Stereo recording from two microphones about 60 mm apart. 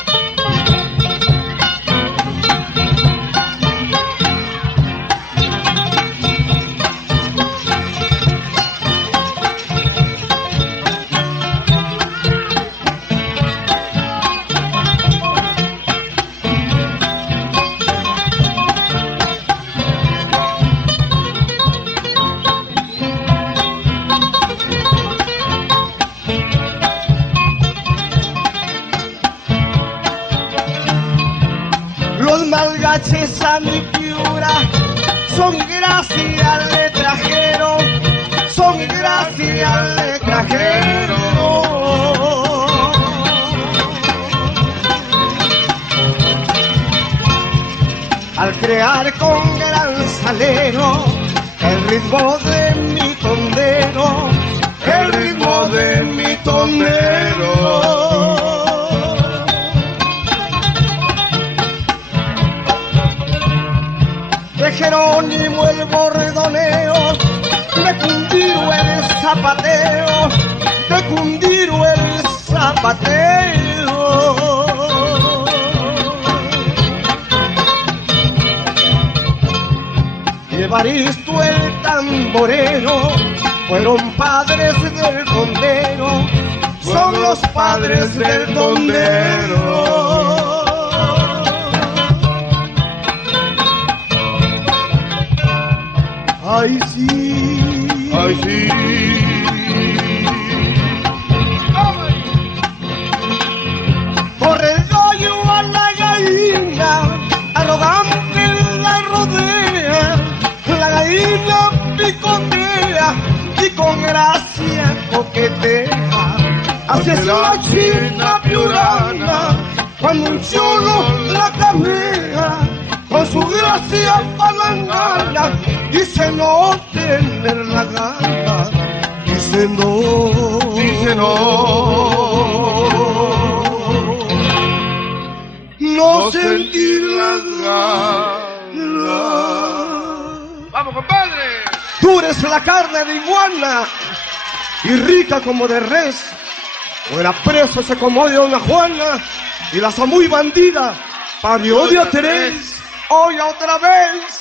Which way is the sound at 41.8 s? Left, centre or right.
Centre.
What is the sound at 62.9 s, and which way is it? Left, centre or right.
Music, right.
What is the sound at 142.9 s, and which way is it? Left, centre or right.
A man's voice, right.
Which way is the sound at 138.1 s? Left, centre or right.
Right.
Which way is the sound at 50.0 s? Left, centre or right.
Centre.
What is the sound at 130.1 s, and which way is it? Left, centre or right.
Music, right.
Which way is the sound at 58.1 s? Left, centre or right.
Right.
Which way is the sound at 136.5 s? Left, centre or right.
Right.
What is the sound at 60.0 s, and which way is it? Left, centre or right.
Music, centre.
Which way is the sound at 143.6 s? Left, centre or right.
Centre.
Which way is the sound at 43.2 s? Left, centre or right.
Right.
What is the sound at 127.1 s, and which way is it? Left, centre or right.
Music, centre.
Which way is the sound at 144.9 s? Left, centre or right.
Centre.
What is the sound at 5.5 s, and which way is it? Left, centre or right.
Music, right.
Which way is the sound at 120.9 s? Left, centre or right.
Centre.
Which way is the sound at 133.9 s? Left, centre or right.
Right.